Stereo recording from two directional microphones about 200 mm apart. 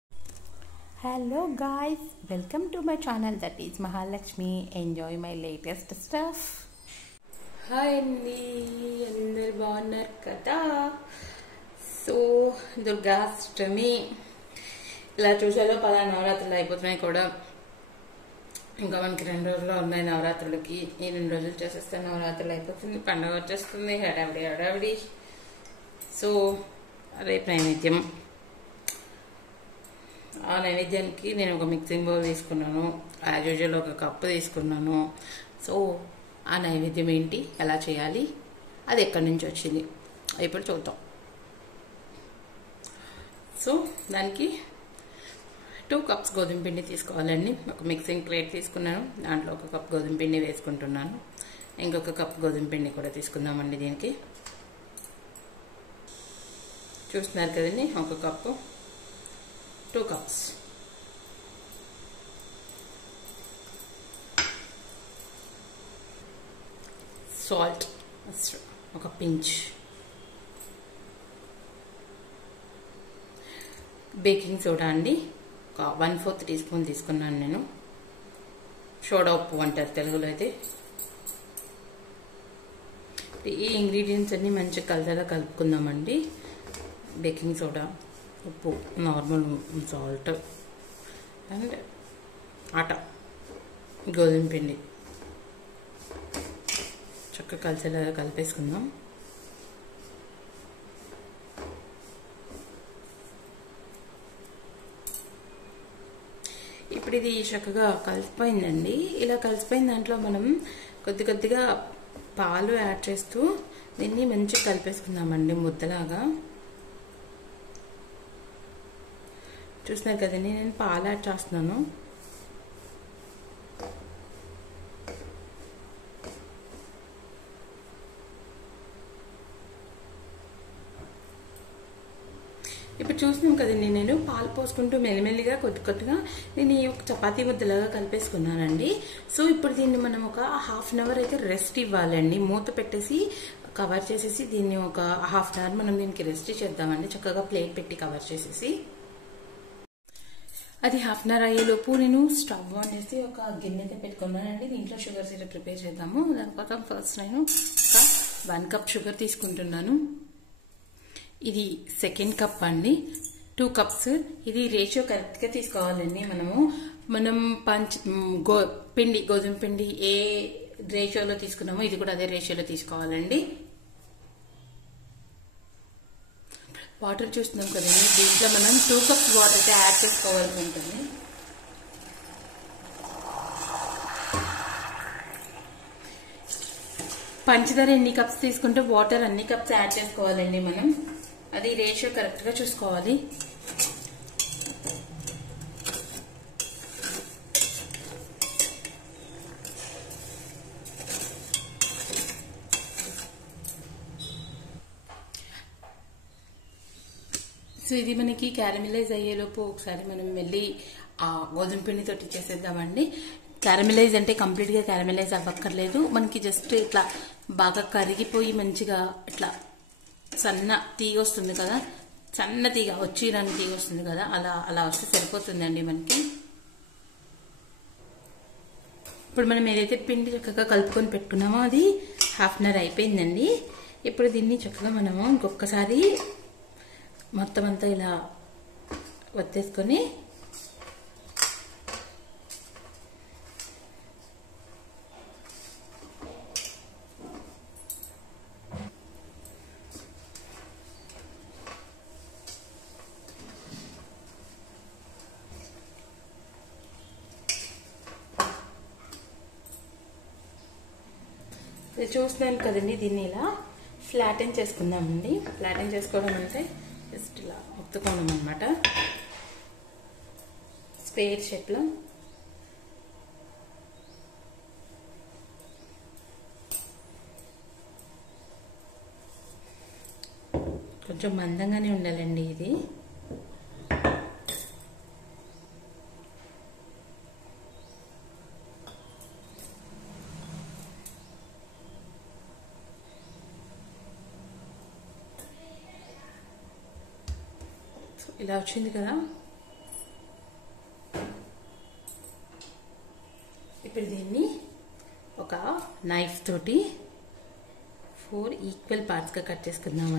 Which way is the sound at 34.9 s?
60° left (ahead or behind).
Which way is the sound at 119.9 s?
60° left (ahead or behind).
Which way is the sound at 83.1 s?
55° left (ahead or behind).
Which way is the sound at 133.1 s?
60° left (ahead or behind).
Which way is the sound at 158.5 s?
60° left (ahead or behind).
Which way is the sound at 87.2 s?
60° left (ahead or behind).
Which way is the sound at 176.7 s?
60° left (ahead or behind).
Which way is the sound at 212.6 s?
55° left (ahead or behind).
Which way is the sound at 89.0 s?
60° left (ahead or behind).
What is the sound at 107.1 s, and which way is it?
A woman's voice, 60° left (ahead or behind).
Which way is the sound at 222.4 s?
60° left (ahead or behind).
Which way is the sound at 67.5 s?
60° left (ahead or behind).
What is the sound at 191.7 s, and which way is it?
A woman's voice, 55° left (ahead or behind).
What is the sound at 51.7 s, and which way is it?
Speech, 60° left (ahead or behind).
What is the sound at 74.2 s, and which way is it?
Speech, 60° left (ahead or behind).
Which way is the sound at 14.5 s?
55° left (ahead or behind).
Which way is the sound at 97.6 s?
60° left (ahead or behind).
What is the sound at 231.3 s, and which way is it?
A woman's voice, 55° left (ahead or behind).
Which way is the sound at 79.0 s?
60° left (ahead or behind).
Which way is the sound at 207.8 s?
50° left (ahead or behind).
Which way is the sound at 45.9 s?
60° left (ahead or behind).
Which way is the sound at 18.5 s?
60° left (ahead or behind).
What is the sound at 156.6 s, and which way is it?
A woman's voice, 60° left (ahead or behind).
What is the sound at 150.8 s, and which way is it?
A woman's voice, 60° left (ahead or behind).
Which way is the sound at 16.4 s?
60° left (ahead or behind).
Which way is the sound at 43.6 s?
60° left (ahead or behind).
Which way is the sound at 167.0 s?
55° left (ahead or behind).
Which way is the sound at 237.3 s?
60° left (ahead or behind).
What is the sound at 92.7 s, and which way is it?
Speech, 65° left (ahead or behind).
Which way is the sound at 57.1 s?
60° left (ahead or behind).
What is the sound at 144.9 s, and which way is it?
A woman's voice, 60° left (ahead or behind).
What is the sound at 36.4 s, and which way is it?
A woman's voice, 60° left (ahead or behind).